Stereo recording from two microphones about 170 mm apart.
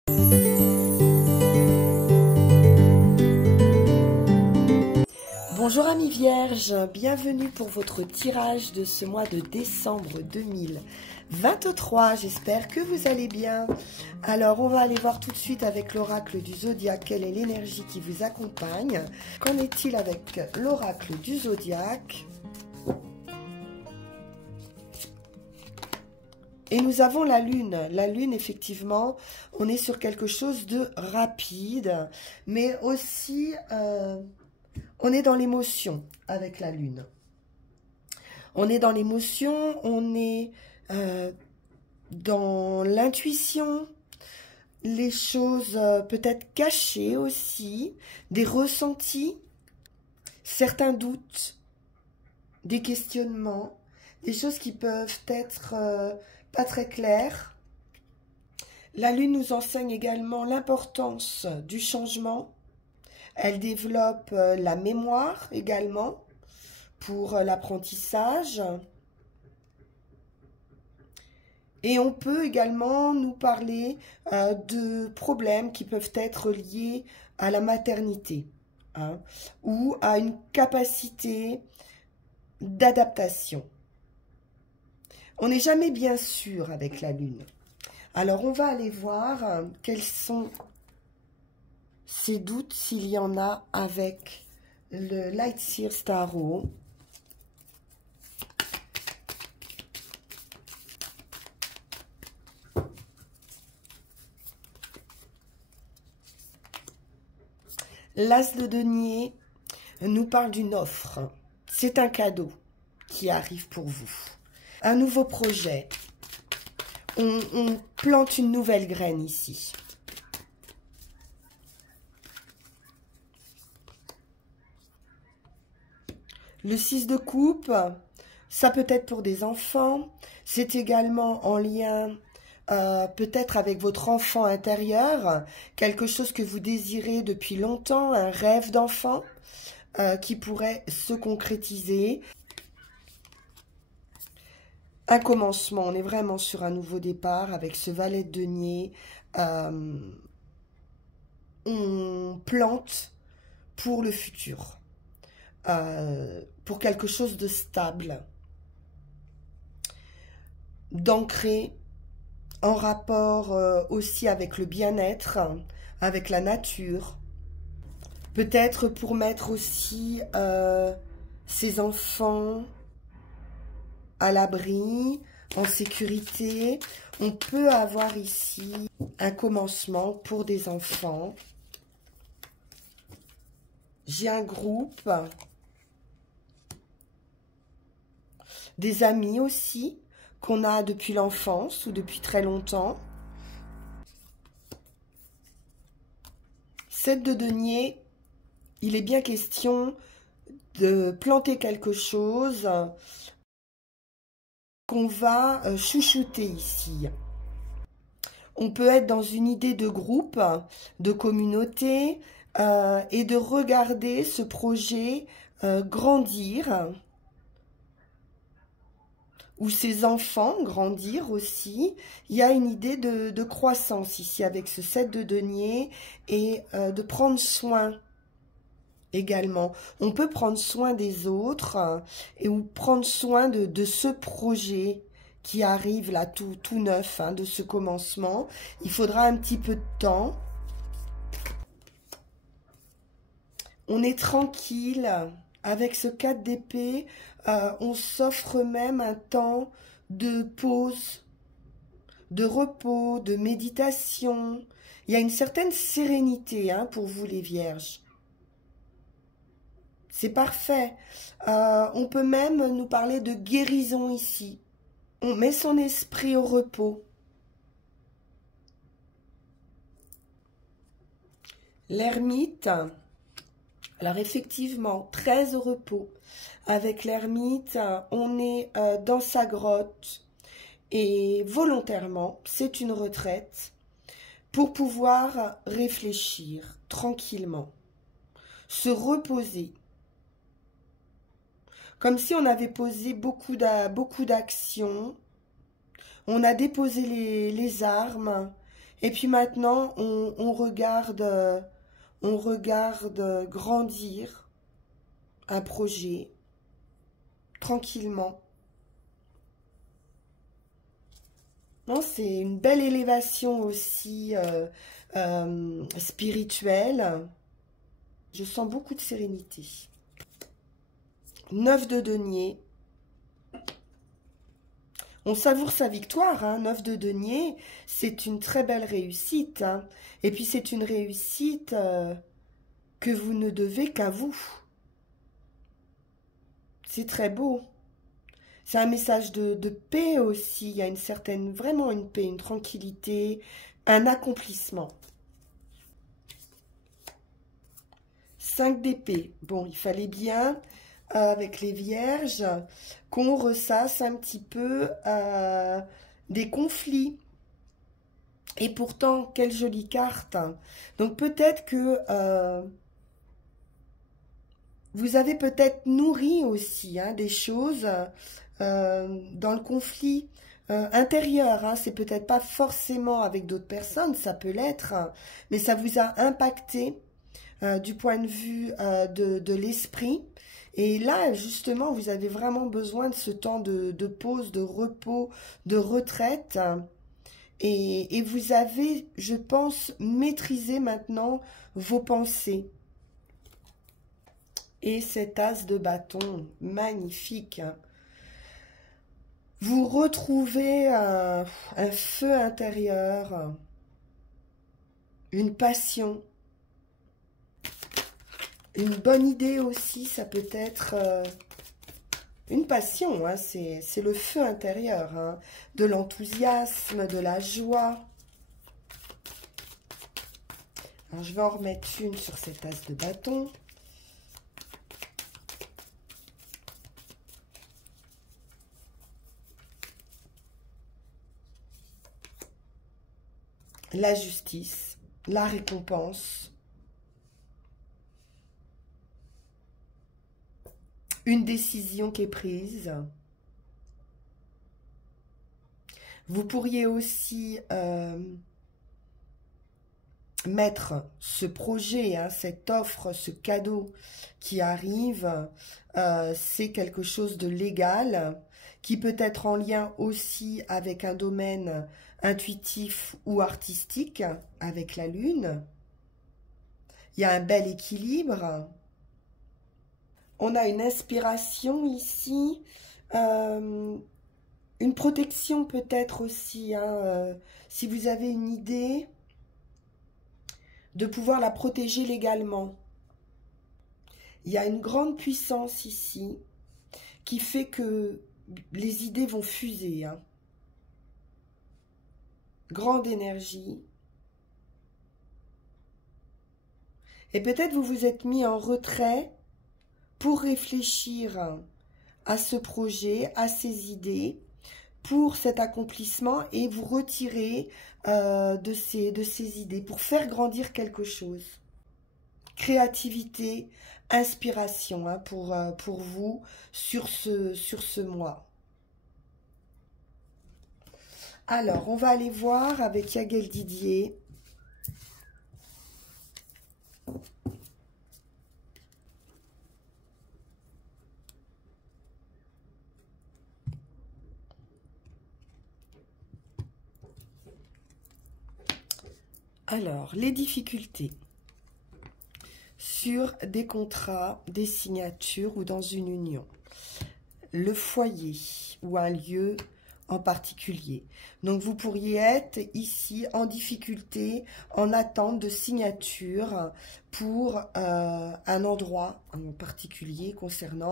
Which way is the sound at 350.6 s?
40° left (ahead or behind).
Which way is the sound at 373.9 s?
45° left (ahead or behind).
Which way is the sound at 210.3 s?
40° left (ahead or behind).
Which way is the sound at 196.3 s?
35° left (ahead or behind).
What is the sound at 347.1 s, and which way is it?
Chopping, 35° left (ahead or behind).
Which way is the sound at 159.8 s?
40° left (ahead or behind).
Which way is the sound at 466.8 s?
50° left (ahead or behind).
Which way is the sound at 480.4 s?
45° left (ahead or behind).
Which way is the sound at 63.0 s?
40° left (ahead or behind).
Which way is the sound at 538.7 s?
25° left (ahead or behind).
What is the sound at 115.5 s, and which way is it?
Shuffling cards, 45° left (ahead or behind).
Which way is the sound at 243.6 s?
40° left (ahead or behind).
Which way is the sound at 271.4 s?
35° left (ahead or behind).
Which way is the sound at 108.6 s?
45° left (ahead or behind).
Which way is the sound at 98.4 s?
30° left (ahead or behind).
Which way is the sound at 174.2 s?
35° left (ahead or behind).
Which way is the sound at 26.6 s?
40° left (ahead or behind).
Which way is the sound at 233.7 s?
45° left (ahead or behind).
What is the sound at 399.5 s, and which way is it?
Speech, 50° left (ahead or behind).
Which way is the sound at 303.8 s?
40° left (ahead or behind).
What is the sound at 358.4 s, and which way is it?
Speech, 45° left (ahead or behind).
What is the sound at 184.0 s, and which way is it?
Speech, 35° left (ahead or behind).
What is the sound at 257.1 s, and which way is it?
Speech, 45° left (ahead or behind).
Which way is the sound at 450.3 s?
45° left (ahead or behind).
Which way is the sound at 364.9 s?
50° left (ahead or behind).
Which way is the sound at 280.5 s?
40° left (ahead or behind).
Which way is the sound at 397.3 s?
45° left (ahead or behind).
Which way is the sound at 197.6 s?
40° left (ahead or behind).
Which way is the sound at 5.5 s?
30° left (ahead or behind).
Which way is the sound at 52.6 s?
45° left (ahead or behind).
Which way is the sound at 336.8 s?
40° left (ahead or behind).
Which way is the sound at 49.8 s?
50° left (ahead or behind).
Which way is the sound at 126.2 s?
35° left (ahead or behind).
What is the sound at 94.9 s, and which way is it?
Speech, 55° left (ahead or behind).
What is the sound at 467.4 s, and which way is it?
A woman's voice, 50° left (ahead or behind).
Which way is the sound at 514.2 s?
40° left (ahead or behind).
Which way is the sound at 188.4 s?
35° left (ahead or behind).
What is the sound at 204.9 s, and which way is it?
Speech, 40° left (ahead or behind).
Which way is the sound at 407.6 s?
35° left (ahead or behind).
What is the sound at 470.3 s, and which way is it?
Speech, 40° left (ahead or behind).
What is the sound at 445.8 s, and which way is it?
Speech, 45° left (ahead or behind).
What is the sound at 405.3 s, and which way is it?
Speech, 50° left (ahead or behind).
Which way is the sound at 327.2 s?
40° left (ahead or behind).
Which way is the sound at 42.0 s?
50° left (ahead or behind).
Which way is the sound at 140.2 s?
45° left (ahead or behind).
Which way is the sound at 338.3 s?
40° left (ahead or behind).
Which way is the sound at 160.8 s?
45° left (ahead or behind).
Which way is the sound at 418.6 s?
40° left (ahead or behind).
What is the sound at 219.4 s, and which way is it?
Speech, 40° left (ahead or behind).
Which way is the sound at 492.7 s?
40° left (ahead or behind).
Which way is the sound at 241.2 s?
45° left (ahead or behind).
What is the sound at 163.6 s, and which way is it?
Speech, 45° left (ahead or behind).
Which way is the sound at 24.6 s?
35° left (ahead or behind).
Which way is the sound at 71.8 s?
40° left (ahead or behind).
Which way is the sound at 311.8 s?
40° left (ahead or behind).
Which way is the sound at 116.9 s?
40° left (ahead or behind).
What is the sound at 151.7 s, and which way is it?
Speech, 50° left (ahead or behind).